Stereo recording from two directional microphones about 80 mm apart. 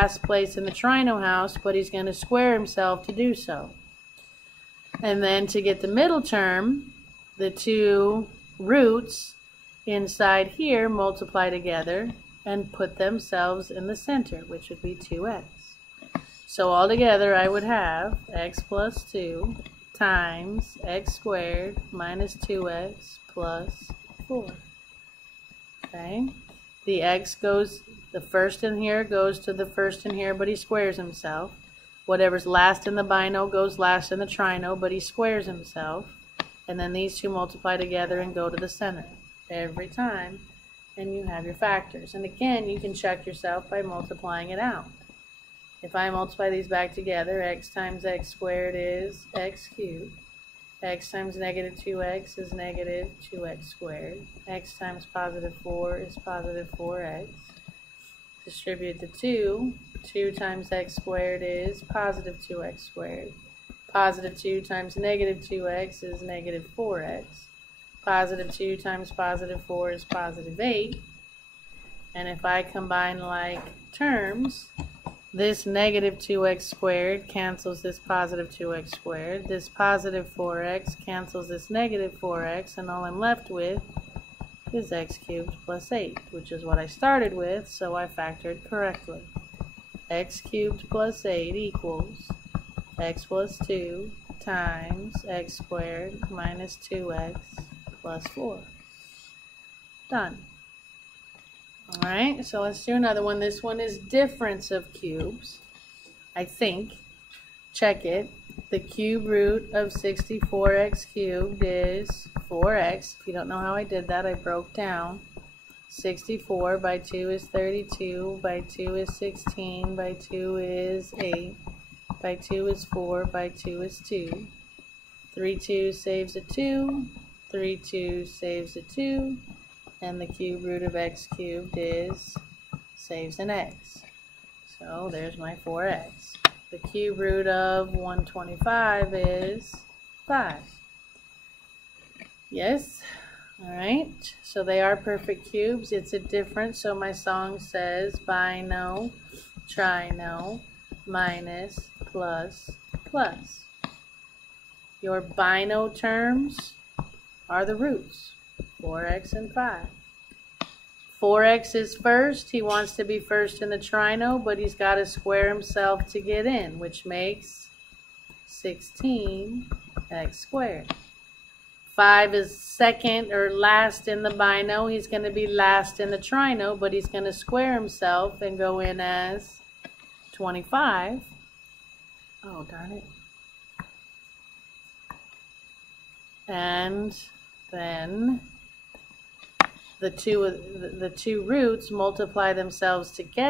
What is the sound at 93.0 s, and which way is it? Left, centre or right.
Speech, centre.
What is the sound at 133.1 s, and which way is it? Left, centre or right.
A woman's voice, centre.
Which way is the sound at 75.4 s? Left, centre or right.
Centre.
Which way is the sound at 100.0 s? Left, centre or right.
Centre.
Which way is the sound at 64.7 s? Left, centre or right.
Centre.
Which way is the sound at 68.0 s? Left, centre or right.
Centre.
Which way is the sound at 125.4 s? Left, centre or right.
Centre.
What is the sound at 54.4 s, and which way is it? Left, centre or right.
A woman's voice, centre.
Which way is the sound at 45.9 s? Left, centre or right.
Centre.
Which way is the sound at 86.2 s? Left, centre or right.
Left.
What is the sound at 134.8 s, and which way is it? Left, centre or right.
A woman's voice, centre.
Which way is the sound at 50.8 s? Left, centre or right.
Centre.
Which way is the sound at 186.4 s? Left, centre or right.
Centre.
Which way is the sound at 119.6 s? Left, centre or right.
Centre.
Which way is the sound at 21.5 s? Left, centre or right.
Centre.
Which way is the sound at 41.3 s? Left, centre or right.
Right.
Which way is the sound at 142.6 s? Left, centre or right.
Centre.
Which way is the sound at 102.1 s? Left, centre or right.
Centre.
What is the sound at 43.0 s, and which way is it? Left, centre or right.
A woman's voice, centre.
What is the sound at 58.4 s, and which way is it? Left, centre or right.
A woman's voice, centre.